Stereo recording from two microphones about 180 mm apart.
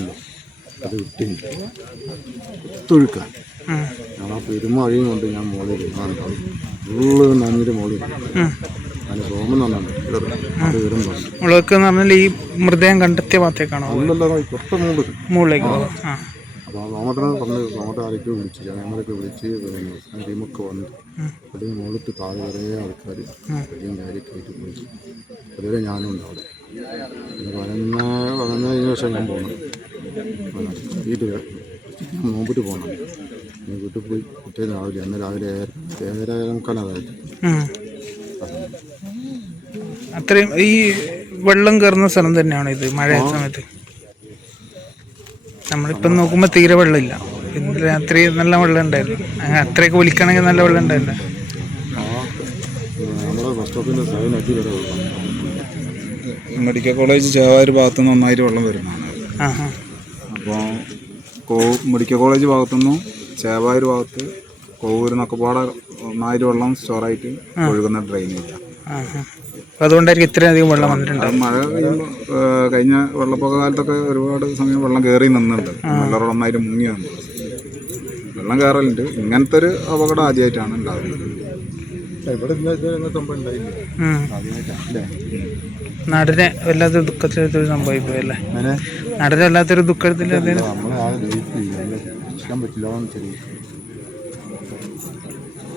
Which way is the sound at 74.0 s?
10° right (ahead or behind).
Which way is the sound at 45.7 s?
5° right (ahead or behind).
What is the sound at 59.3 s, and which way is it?
A man's voice, 5° right (ahead or behind).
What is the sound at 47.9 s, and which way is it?
A man's voice, centre (ahead or behind).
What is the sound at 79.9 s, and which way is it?
Speech, 5° right (ahead or behind).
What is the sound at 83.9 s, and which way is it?
Speech, centre (ahead or behind).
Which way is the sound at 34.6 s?
5° right (ahead or behind).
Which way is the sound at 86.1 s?
Centre (ahead or behind).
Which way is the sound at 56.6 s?
55° right (ahead or behind).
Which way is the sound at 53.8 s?
20° right (ahead or behind).